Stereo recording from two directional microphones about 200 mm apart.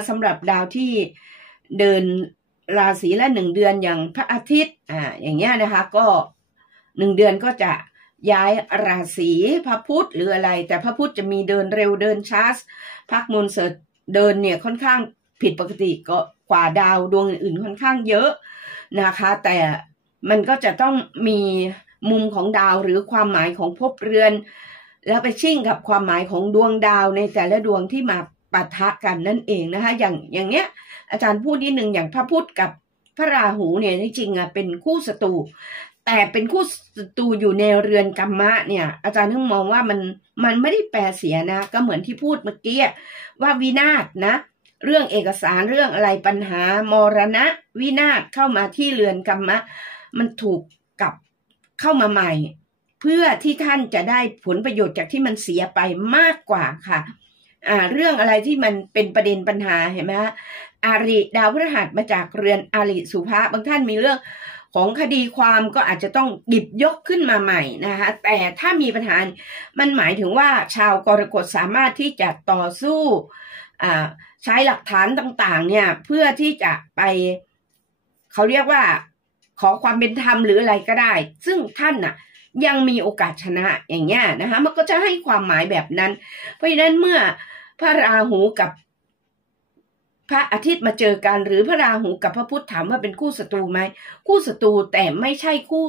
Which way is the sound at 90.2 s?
45° right (ahead or behind).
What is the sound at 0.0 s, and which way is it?
Speech, 45° right (ahead or behind).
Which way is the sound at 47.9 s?
50° right (ahead or behind).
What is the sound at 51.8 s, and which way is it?
Speech, 45° right (ahead or behind).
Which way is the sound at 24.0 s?
45° right (ahead or behind).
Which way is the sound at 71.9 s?
45° right (ahead or behind).